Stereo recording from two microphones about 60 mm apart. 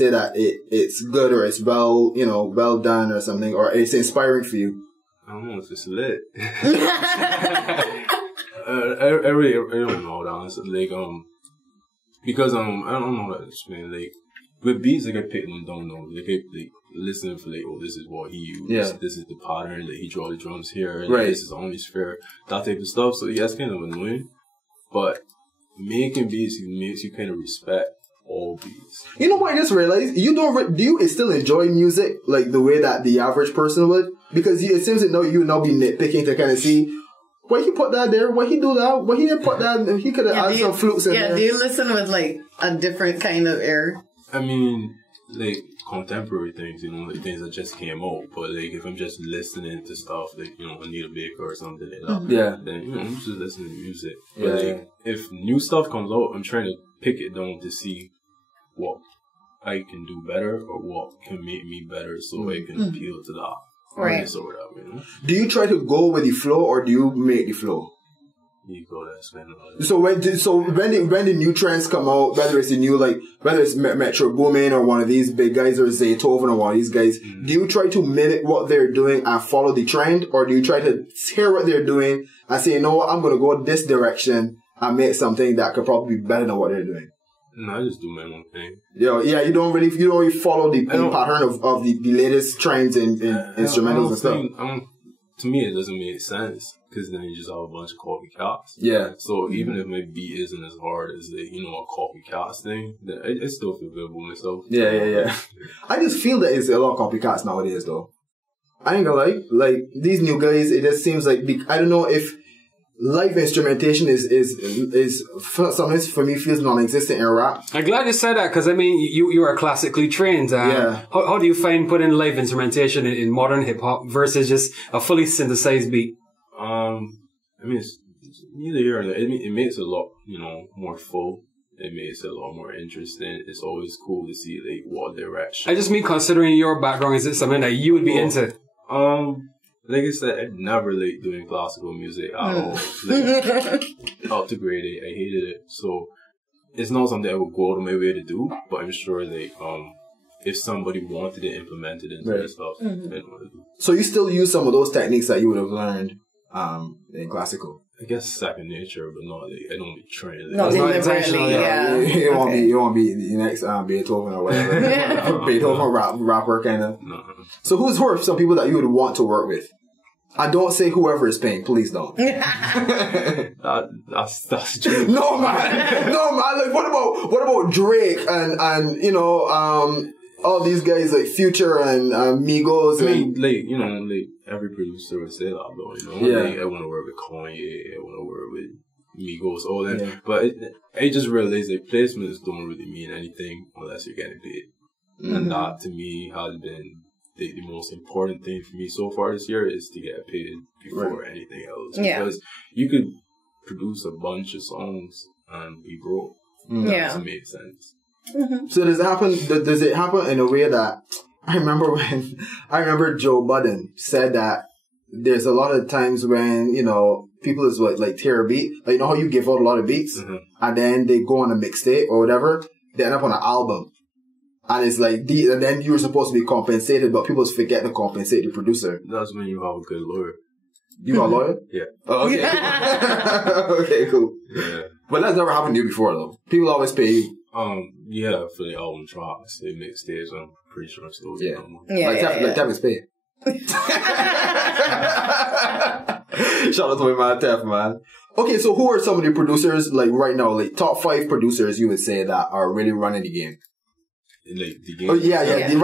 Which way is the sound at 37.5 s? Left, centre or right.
Right.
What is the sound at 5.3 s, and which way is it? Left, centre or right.
A man's voice, centre.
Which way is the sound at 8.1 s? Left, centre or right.
Right.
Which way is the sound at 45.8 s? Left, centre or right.
Centre.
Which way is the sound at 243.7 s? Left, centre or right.
Right.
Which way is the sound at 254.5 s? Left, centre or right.
Centre.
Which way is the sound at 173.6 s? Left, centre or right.
Left.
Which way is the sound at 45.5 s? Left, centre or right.
Left.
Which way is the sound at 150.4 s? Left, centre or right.
Left.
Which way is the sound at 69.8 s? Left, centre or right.
Right.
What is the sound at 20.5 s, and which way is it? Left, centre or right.
A man's voice, centre.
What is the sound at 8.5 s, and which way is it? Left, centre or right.
A man's voice, left.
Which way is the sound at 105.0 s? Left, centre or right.
Right.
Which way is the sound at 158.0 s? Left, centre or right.
Centre.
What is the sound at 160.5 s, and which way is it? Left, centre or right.
Speech, right.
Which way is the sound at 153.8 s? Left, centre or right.
Right.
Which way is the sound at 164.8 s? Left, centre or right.
Right.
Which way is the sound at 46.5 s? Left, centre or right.
Centre.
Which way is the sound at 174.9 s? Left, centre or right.
Right.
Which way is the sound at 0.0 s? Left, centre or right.
Right.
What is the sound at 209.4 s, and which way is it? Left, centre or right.
Speech, right.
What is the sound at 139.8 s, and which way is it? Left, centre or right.
Speech, centre.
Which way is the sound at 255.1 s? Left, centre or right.
Right.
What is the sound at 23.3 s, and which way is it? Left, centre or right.
Speech, centre.